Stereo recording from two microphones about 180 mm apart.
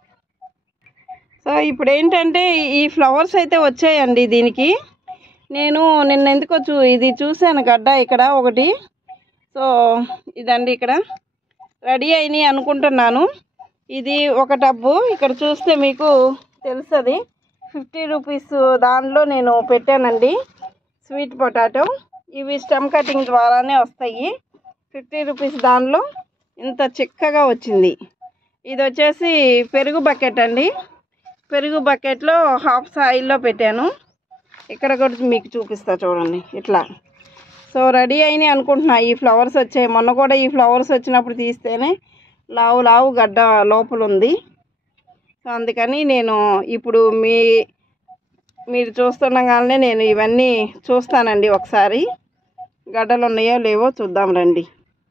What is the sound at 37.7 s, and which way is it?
A woman's voice, 10° left (ahead or behind).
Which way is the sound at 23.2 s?
Centre (ahead or behind).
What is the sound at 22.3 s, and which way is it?
A woman's voice, 20° left (ahead or behind).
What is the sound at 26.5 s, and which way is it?
A woman's voice, 10° left (ahead or behind).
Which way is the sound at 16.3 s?
5° left (ahead or behind).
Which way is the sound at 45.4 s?
5° left (ahead or behind).